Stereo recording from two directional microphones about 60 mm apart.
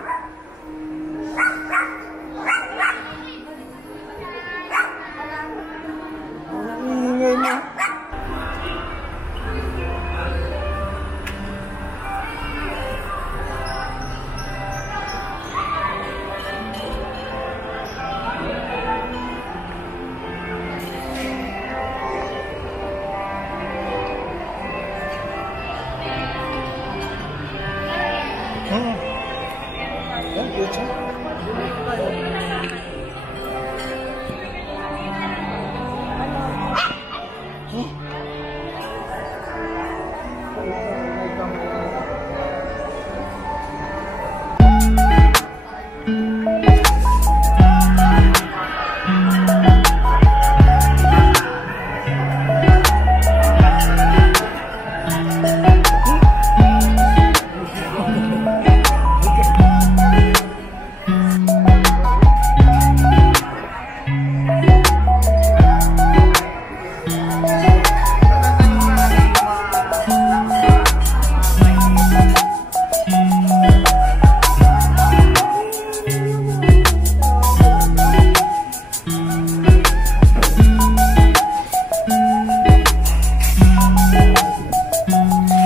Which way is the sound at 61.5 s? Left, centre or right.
Centre.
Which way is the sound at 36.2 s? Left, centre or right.
Right.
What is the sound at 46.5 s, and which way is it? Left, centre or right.
Music, centre.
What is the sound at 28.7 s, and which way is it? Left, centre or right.
Music, right.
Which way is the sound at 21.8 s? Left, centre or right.
Centre.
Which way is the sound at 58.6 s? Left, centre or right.
Centre.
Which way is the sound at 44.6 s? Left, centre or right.
Centre.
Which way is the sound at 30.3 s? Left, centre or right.
Right.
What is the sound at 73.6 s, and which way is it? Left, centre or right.
Music, centre.